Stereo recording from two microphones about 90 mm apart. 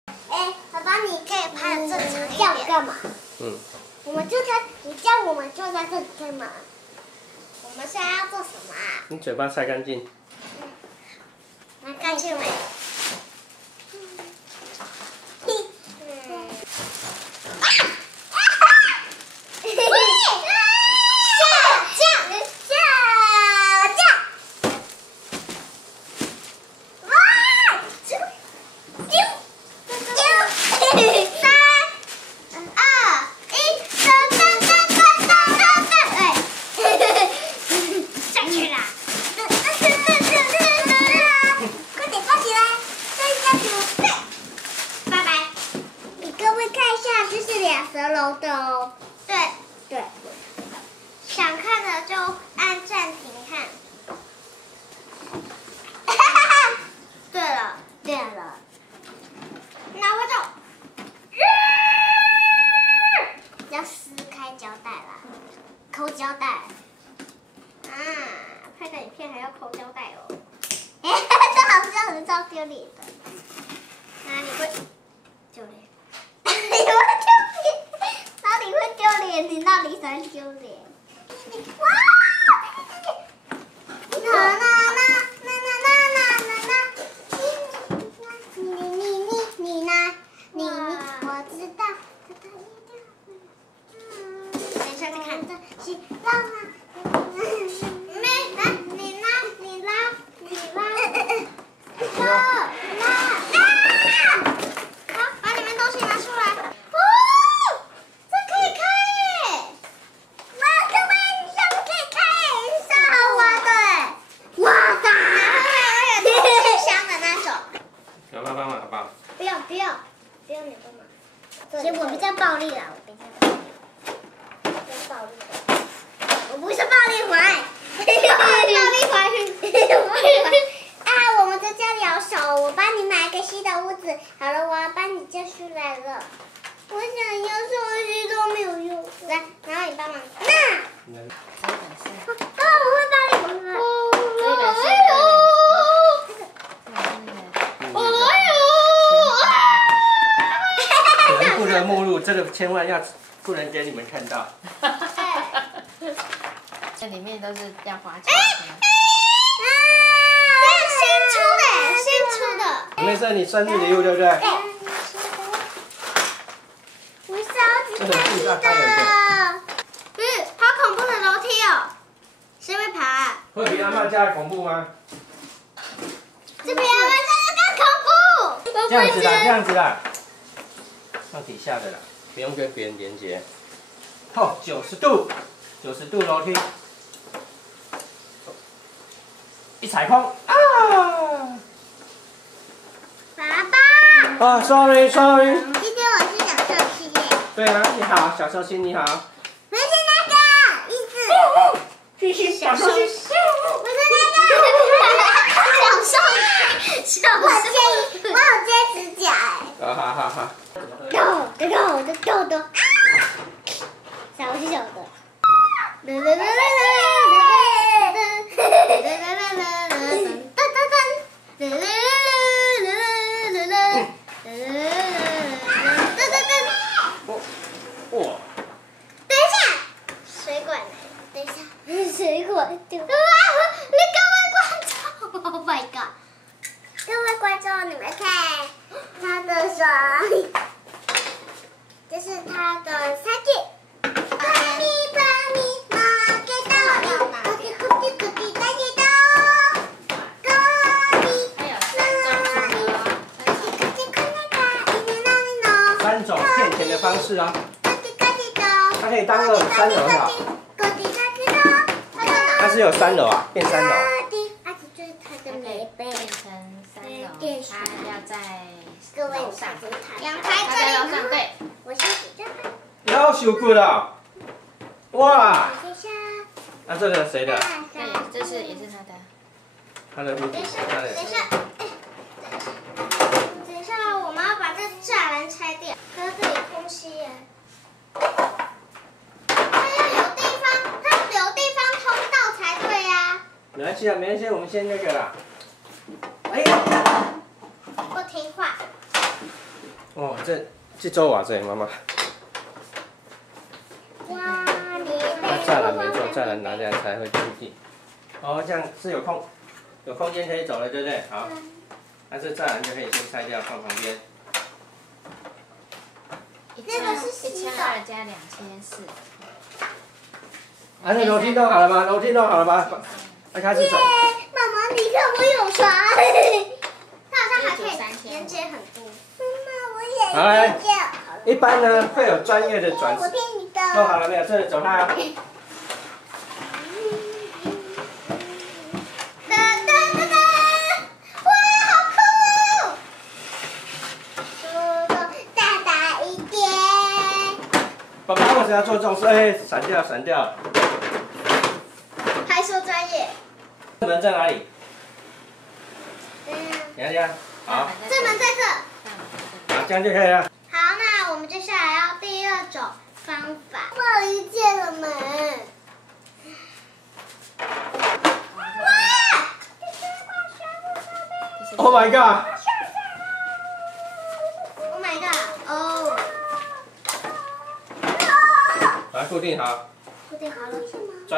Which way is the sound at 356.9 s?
15° left (ahead or behind).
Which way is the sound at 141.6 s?
20° right (ahead or behind).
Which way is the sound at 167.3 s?
10° right (ahead or behind).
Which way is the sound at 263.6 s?
15° right (ahead or behind).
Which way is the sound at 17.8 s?
10° right (ahead or behind).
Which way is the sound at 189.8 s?
25° left (ahead or behind).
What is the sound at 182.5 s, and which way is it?
Speech, 45° left (ahead or behind).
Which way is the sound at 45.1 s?
15° left (ahead or behind).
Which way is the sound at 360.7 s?
10° right (ahead or behind).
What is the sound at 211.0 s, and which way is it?
A child's voice, 15° right (ahead or behind).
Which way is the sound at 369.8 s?
15° right (ahead or behind).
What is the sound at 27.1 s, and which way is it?
Cat, 10° right (ahead or behind).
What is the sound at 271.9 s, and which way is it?
A child's voice, 20° right (ahead or behind).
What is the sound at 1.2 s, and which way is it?
Child singing, 5° left (ahead or behind).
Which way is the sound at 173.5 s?
15° right (ahead or behind).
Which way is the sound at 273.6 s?
20° left (ahead or behind).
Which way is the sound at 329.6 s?
15° right (ahead or behind).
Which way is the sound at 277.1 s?
5° left (ahead or behind).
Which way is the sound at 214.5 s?
15° right (ahead or behind).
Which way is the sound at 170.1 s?
Centre (ahead or behind).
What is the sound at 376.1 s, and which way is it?
Cat, 5° left (ahead or behind).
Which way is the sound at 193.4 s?
10° right (ahead or behind).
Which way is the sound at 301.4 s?
40° left (ahead or behind).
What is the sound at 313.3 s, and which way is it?
Speech, 25° left (ahead or behind).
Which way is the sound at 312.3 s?
25° left (ahead or behind).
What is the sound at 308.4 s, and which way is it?
Speech, 15° left (ahead or behind).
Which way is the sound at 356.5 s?
Centre (ahead or behind).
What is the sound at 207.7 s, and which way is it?
A child's voice, 15° right (ahead or behind).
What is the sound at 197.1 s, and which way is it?
Dishes, 25° left (ahead or behind).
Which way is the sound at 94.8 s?
10° left (ahead or behind).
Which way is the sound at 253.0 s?
10° right (ahead or behind).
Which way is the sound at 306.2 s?
15° left (ahead or behind).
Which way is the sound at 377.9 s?
10° left (ahead or behind).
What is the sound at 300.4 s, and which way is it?
Speech, 50° left (ahead or behind).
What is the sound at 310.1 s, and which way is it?
Speech, 10° left (ahead or behind).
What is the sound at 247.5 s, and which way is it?
Hands, 15° right (ahead or behind).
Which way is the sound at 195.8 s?
15° right (ahead or behind).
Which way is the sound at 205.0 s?
Centre (ahead or behind).